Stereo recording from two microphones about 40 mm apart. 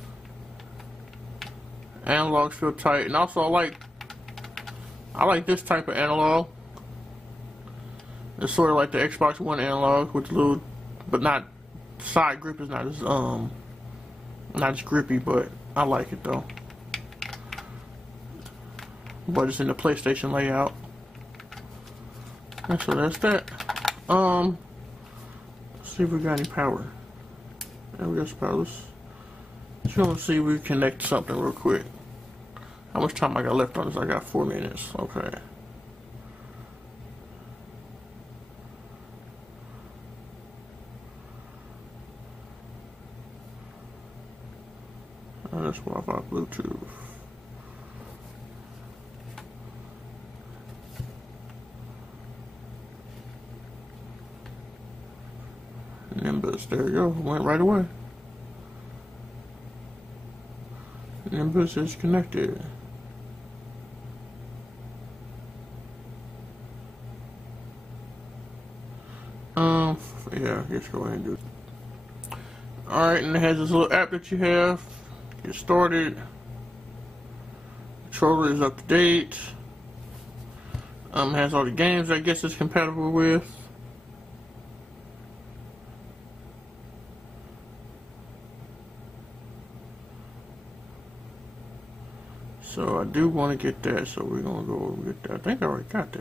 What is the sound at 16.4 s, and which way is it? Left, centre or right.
Typing, centre.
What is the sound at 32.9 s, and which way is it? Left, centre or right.
Speech, centre.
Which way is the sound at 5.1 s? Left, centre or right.
Right.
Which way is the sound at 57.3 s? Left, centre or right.
Right.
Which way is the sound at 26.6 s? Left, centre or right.
Right.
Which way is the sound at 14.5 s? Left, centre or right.
Right.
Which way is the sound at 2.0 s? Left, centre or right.
Right.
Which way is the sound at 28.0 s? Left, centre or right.
Right.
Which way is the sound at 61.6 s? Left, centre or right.
Right.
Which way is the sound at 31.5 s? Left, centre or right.
Right.